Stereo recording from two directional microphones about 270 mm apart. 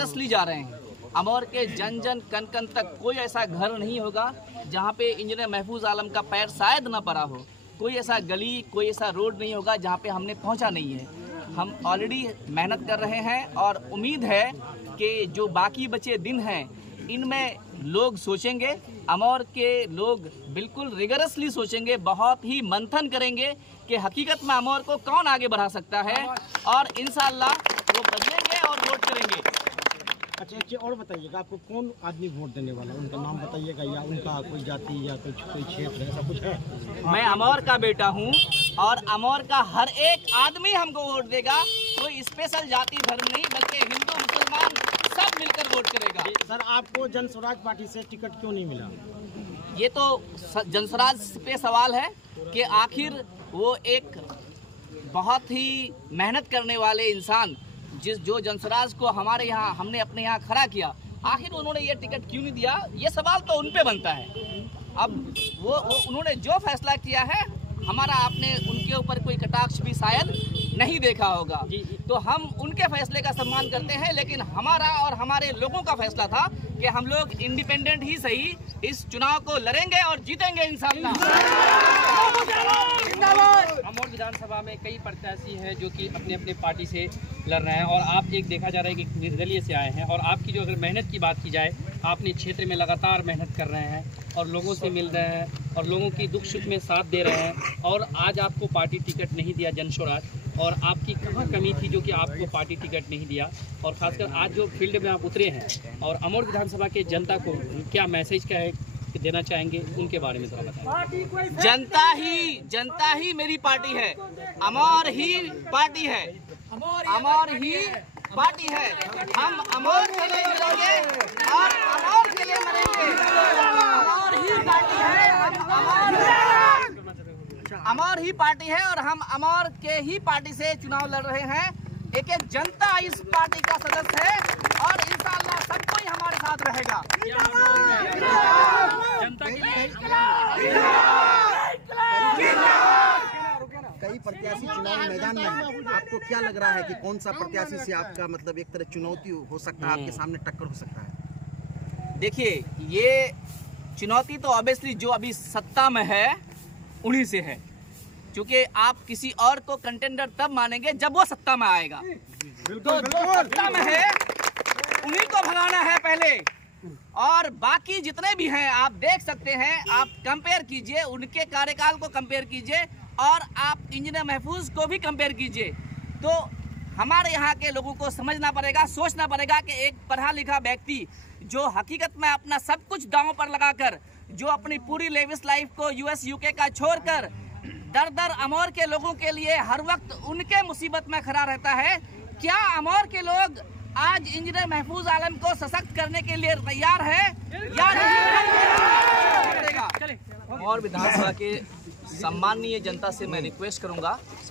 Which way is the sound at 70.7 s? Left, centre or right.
Centre.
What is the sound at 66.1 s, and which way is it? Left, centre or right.
Speech, centre.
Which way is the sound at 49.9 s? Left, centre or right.
Centre.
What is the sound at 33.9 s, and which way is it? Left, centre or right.
Speech, left.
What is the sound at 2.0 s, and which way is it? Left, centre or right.
A man's voice, centre.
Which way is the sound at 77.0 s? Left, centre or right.
Left.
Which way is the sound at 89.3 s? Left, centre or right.
Centre.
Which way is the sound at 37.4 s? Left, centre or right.
Centre.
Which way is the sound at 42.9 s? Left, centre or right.
Centre.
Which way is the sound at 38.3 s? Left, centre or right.
Left.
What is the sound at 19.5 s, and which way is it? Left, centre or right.
Speech, left.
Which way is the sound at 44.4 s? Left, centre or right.
Centre.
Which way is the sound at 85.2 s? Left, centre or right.
Centre.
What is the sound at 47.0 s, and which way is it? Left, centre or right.
Speech, left.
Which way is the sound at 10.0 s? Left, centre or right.
Centre.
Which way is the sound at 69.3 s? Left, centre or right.
Left.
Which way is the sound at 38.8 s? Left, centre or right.
Centre.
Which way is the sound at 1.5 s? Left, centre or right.
Left.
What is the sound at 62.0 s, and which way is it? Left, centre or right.
Speech, left.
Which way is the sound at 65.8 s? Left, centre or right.
Left.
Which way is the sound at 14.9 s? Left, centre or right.
Left.